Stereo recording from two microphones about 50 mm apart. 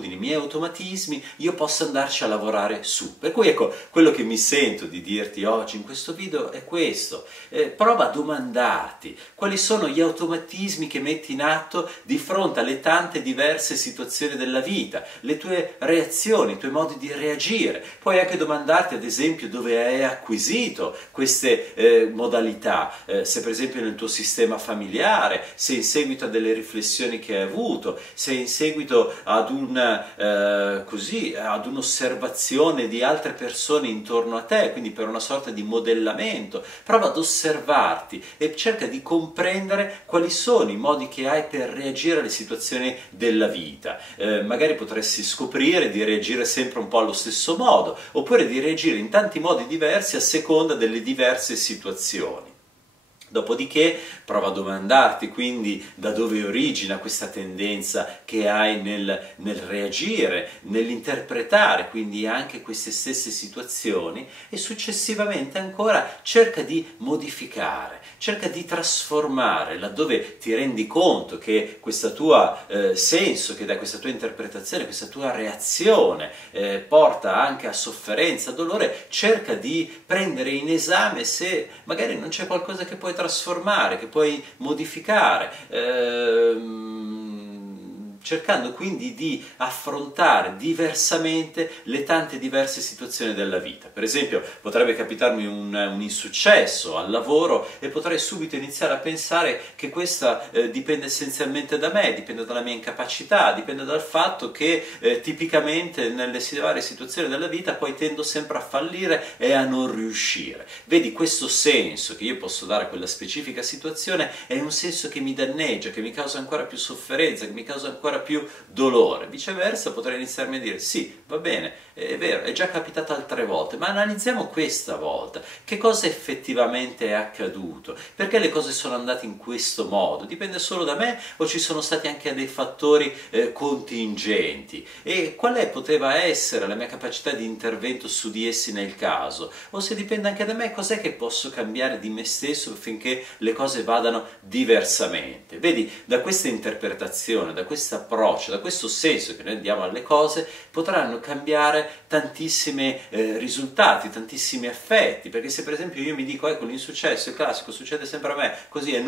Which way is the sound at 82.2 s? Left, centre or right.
Centre.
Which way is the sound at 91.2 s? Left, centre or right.
Centre.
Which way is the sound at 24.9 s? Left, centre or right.
Centre.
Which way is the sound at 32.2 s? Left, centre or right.
Centre.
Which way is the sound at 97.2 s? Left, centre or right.
Centre.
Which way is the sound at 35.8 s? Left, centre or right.
Centre.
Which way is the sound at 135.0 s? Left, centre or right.
Centre.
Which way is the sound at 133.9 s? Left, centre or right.
Centre.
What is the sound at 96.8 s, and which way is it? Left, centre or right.
Speech, centre.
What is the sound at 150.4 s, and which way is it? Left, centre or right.
Speech, centre.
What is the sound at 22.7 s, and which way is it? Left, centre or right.
Speech, centre.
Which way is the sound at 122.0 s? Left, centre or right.
Centre.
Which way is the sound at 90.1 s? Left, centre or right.
Centre.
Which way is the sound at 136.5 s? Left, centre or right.
Centre.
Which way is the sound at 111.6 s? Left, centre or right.
Centre.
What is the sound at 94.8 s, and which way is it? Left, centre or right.
Speech, right.